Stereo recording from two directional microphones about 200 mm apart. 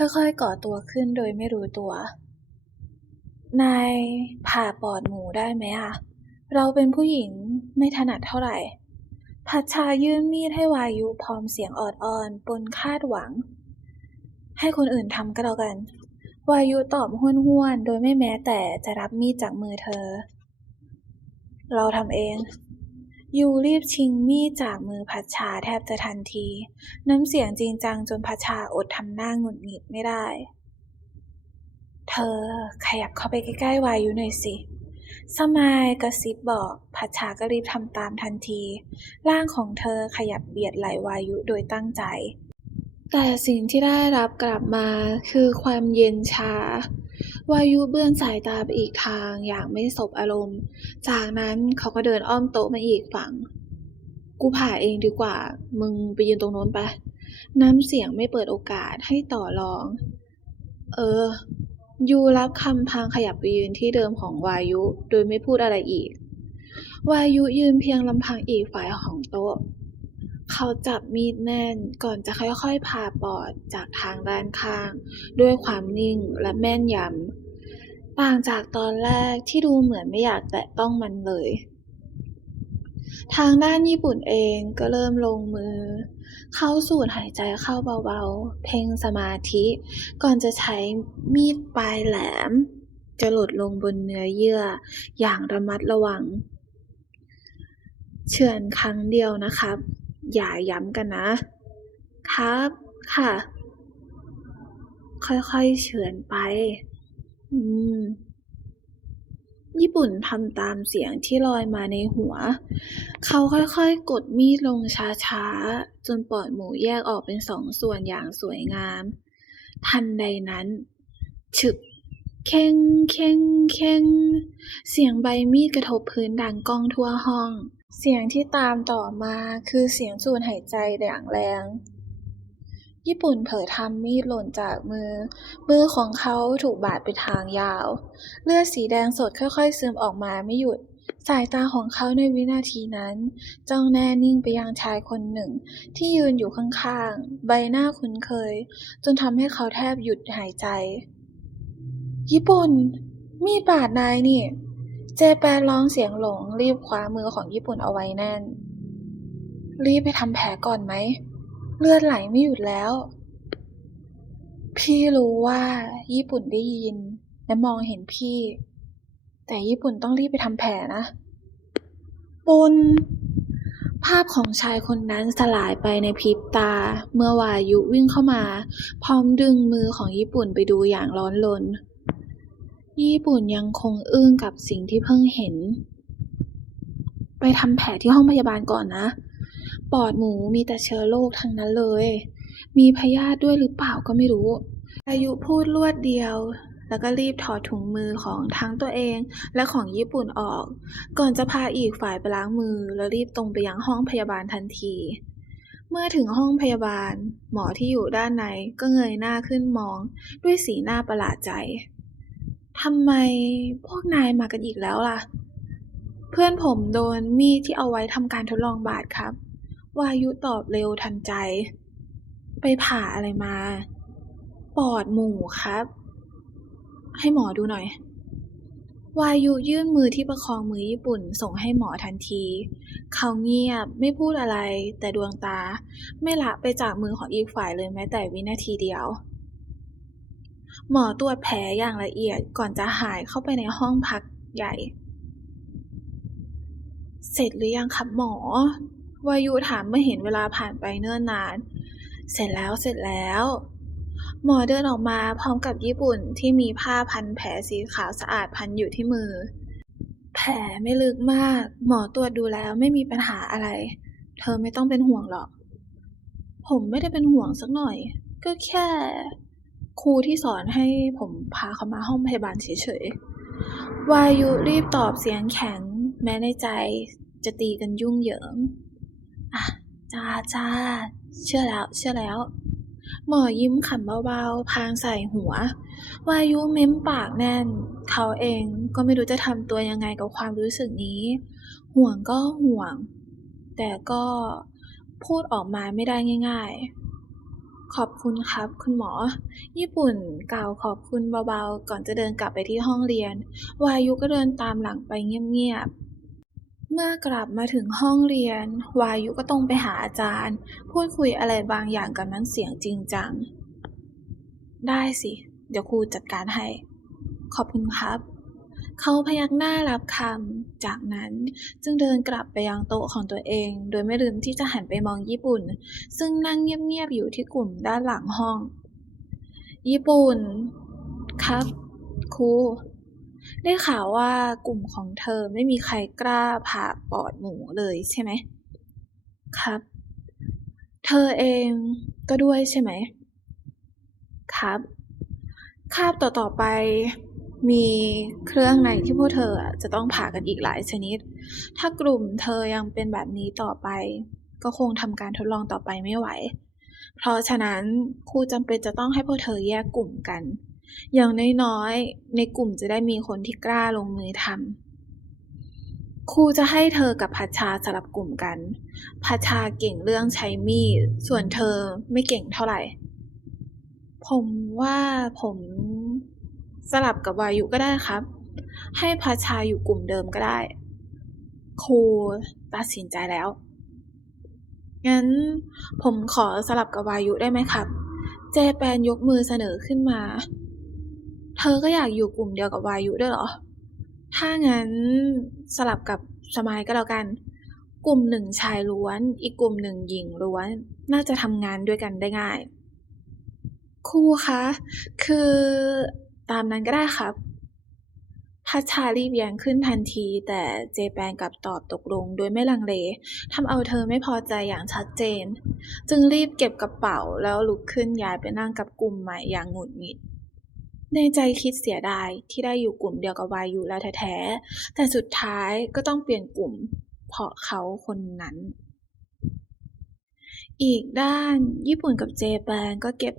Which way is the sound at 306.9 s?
15° right (ahead or behind).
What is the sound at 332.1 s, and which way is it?
A woman's voice, centre (ahead or behind).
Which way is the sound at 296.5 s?
5° right (ahead or behind).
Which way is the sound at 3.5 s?
10° right (ahead or behind).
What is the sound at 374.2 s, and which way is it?
A woman's voice, 5° right (ahead or behind).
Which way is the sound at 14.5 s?
10° right (ahead or behind).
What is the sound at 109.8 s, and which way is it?
Speech, 10° right (ahead or behind).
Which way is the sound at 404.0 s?
5° right (ahead or behind).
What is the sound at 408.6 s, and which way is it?
A woman's voice, 5° right (ahead or behind).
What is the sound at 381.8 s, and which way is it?
A woman's voice, centre (ahead or behind).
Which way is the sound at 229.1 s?
5° right (ahead or behind).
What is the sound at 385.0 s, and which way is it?
A woman's voice, 5° right (ahead or behind).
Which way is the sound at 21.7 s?
5° right (ahead or behind).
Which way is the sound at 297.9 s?
5° right (ahead or behind).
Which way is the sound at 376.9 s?
5° right (ahead or behind).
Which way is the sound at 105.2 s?
10° right (ahead or behind).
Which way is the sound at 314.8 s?
5° right (ahead or behind).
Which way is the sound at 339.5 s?
10° right (ahead or behind).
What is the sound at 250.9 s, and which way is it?
A woman's voice, 5° right (ahead or behind).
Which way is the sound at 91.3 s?
15° right (ahead or behind).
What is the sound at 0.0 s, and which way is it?
A woman's voice, 10° right (ahead or behind).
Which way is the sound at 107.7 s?
Centre (ahead or behind).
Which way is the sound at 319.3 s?
5° right (ahead or behind).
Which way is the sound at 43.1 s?
15° right (ahead or behind).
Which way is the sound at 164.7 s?
10° right (ahead or behind).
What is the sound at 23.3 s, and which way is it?
A woman's voice, 5° right (ahead or behind).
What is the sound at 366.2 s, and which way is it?
A woman's voice, 5° right (ahead or behind).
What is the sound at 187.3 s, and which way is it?
Speech, 15° right (ahead or behind).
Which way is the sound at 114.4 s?
10° right (ahead or behind).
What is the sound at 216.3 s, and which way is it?
Speech, 5° right (ahead or behind).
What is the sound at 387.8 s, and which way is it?
A woman's voice, 10° right (ahead or behind).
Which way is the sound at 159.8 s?
10° right (ahead or behind).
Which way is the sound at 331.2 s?
5° right (ahead or behind).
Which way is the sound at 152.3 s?
10° right (ahead or behind).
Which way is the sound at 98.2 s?
10° right (ahead or behind).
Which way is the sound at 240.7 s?
5° right (ahead or behind).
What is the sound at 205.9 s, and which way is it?
Speech, 10° right (ahead or behind).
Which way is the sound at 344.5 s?
10° right (ahead or behind).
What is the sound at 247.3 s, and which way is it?
A woman's voice, 10° right (ahead or behind).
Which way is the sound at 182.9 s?
10° right (ahead or behind).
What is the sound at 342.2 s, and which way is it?
A woman's voice, 5° right (ahead or behind).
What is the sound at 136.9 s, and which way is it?
A woman's voice, 10° right (ahead or behind).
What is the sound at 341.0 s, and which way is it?
A woman's voice, 5° right (ahead or behind).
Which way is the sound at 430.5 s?
5° right (ahead or behind).